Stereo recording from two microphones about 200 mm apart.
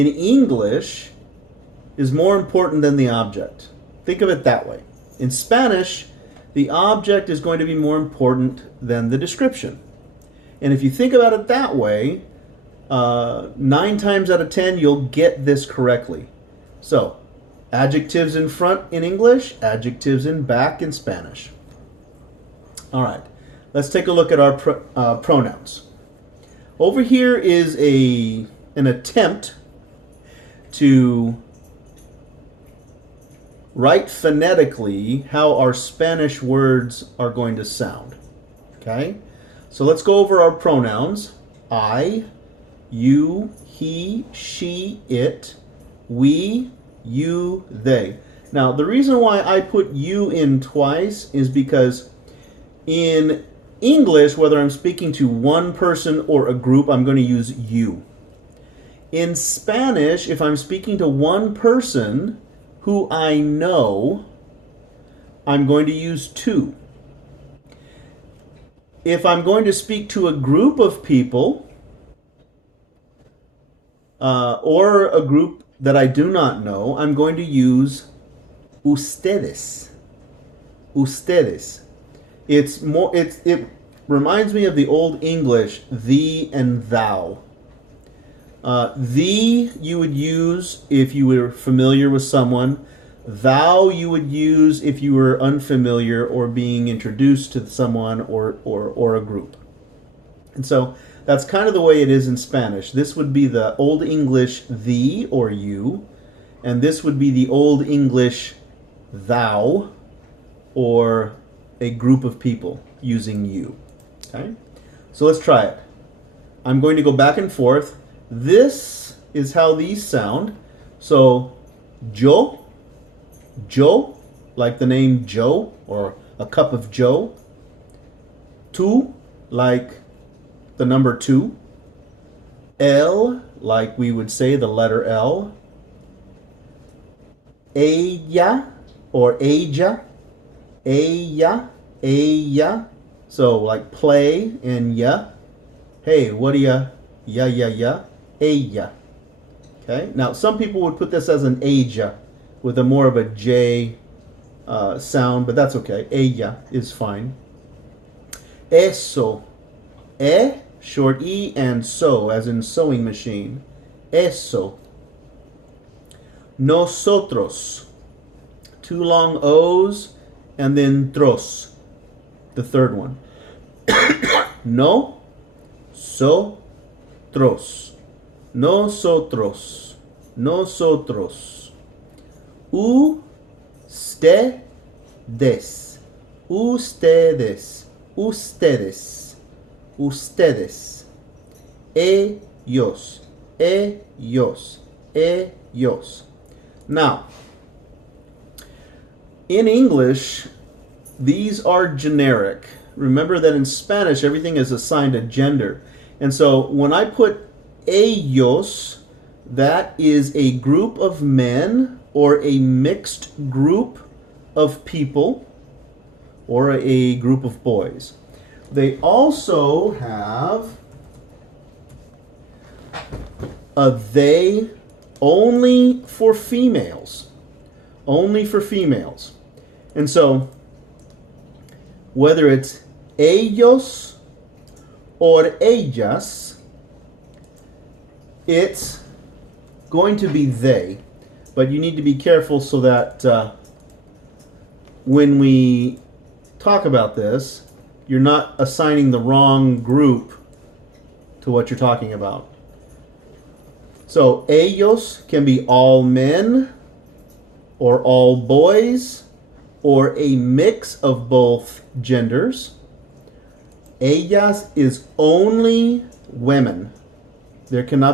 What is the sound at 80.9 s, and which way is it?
Speech, 45° right (ahead or behind).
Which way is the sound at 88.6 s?
45° right (ahead or behind).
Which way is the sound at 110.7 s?
40° right (ahead or behind).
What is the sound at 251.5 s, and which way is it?
Speech, 50° right (ahead or behind).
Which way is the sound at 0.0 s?
45° right (ahead or behind).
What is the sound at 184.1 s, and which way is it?
Speech, 45° right (ahead or behind).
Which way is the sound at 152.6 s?
45° right (ahead or behind).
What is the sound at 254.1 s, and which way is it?
Speech, 45° right (ahead or behind).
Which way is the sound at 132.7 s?
45° right (ahead or behind).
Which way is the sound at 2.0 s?
45° right (ahead or behind).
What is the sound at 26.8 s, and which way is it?
Speech, 45° right (ahead or behind).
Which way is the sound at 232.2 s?
50° right (ahead or behind).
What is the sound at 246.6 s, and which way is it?
Speech, 50° right (ahead or behind).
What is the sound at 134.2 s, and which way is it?
Speech, 40° right (ahead or behind).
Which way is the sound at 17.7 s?
45° right (ahead or behind).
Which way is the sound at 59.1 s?
45° right (ahead or behind).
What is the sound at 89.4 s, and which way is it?
Speech, 45° right (ahead or behind).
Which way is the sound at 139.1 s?
45° right (ahead or behind).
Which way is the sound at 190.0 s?
45° right (ahead or behind).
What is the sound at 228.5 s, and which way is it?
Speech, 60° right (ahead or behind).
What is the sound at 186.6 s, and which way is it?
Speech, 45° right (ahead or behind).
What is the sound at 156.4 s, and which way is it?
Speech, 45° right (ahead or behind).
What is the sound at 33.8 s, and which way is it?
Speech, 40° right (ahead or behind).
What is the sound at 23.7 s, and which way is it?
Speech, 45° right (ahead or behind).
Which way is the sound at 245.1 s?
50° right (ahead or behind).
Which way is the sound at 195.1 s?
45° right (ahead or behind).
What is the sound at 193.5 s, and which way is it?
Speech, 45° right (ahead or behind).